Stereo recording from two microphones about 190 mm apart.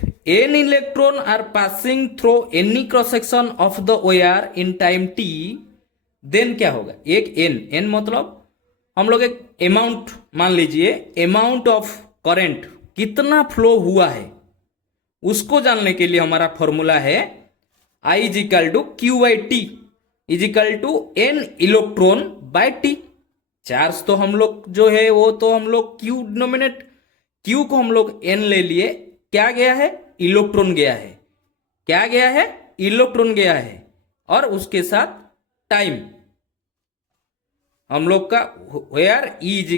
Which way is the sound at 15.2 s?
65° left (ahead or behind).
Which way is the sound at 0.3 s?
60° left (ahead or behind).